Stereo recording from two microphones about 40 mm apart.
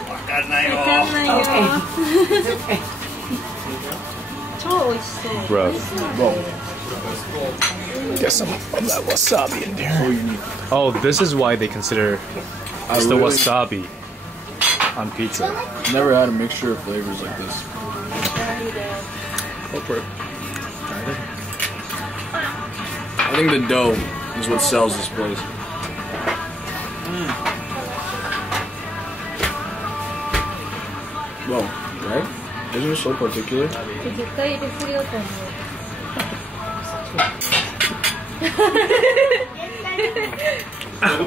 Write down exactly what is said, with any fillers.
わかんないよ。わかんないよ。超美味しそう。Bro, get some of that wasabi in there. Oh, this is why they consider it's the wasabi on pizza. Never had a mixture of flavors like this. Go for it. I think the dough is what sells this place. Mm. Well, right? Isn't it so particular?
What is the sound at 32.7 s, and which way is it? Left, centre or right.
Speech, left.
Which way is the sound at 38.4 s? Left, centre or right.
Right.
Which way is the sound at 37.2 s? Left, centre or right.
Left.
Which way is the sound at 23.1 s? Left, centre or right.
Centre.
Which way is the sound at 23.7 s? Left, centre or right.
Centre.